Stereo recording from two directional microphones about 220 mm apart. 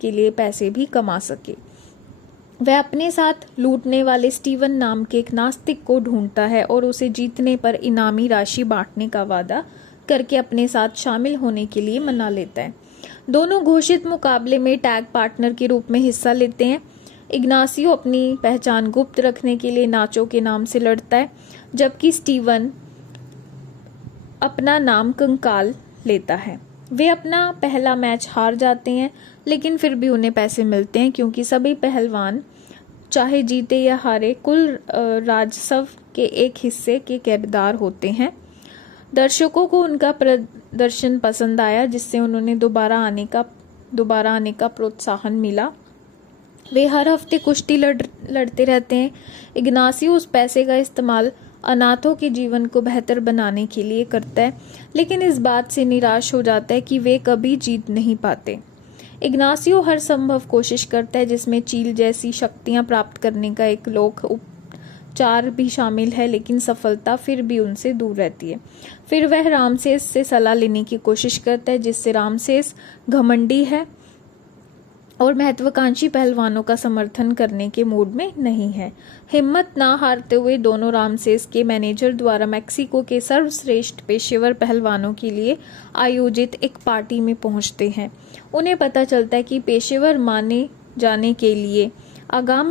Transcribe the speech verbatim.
के लिए पैसे भी कमा सके। वह अपने साथ लूटने वाले स्टीवन नाम के एक नास्तिक को ढूंढता है और उसे जीतने पर इनामी राशि बांटने का वादा करके अपने साथ शामिल होने के लिए मना लेता है। दोनों घोषित मुकाबले में टैग पार्टनर के रूप में हिस्सा लेते हैं। इग्नासियो अपनी पहचान गुप्त रखने के लिए नाचो के नाम से लड़ता है, जबकि स्टीवन अपना नाम कंकाल लेता है। वे अपना पहला मैच हार जाते हैं, लेकिन फिर भी उन्हें पैसे मिलते हैं क्योंकि सभी पहलवान चाहे जीते या हारे कुल राजस्व के एक हिस्से के किरदार होते हैं। दर्शकों को उनका प्रदर्शन पसंद आया, जिससे उन्होंने दोबारा आने का दोबारा आने का प्रोत्साहन मिला। वे हर हफ्ते कुश्ती लड़ लड़ते रहते हैं। इग्नासियो उस पैसे का इस्तेमाल अनाथों के जीवन को बेहतर बनाने के लिए करता है, लेकिन इस बात से निराश हो जाता है कि वे कभी जीत नहीं पाते। इग्नासियो हर संभव कोशिश करता है, जिसमें चील जैसी शक्तियां प्राप्त करने का एक लोक उपचार भी शामिल है, लेकिन सफलता फिर भी उनसे दूर रहती है। फिर वह रामसेस से सलाह लेने की कोशिश करता है, जिससे रामसेस घमंडी है और महत्वाकांक्षी पहलवानों का समर्थन करने के मूड में नहीं है। हिम्मत ना हारते हुए दोनों रामसेस के मैनेजर द्वारा मैक्सिको के सर्वश्रेष्ठ पेशेवर पहलवानों के लिए आयोजित एक पार्टी में पहुंचते हैं। उन्हें पता चलता है कि पेशेवर माने जाने के लिए आगामी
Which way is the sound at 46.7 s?
30° left (ahead or behind).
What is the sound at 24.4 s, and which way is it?
A woman's voice, 40° left (ahead or behind).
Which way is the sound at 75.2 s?
40° left (ahead or behind).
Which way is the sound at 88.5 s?
35° left (ahead or behind).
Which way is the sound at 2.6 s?
35° left (ahead or behind).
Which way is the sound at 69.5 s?
35° left (ahead or behind).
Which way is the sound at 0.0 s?
35° left (ahead or behind).